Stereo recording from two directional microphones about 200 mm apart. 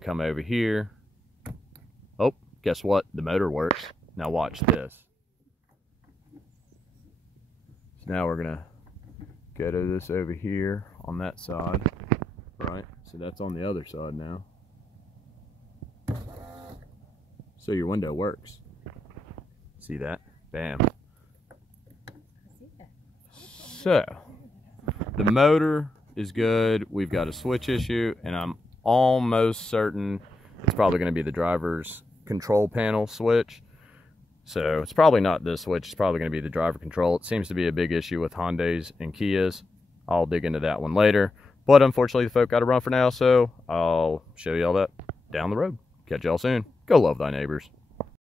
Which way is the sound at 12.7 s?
20° left (ahead or behind).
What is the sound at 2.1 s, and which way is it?
Speech, centre (ahead or behind).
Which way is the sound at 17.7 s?
20° left (ahead or behind).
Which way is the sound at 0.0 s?
Centre (ahead or behind).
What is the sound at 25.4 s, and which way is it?
Speech, centre (ahead or behind).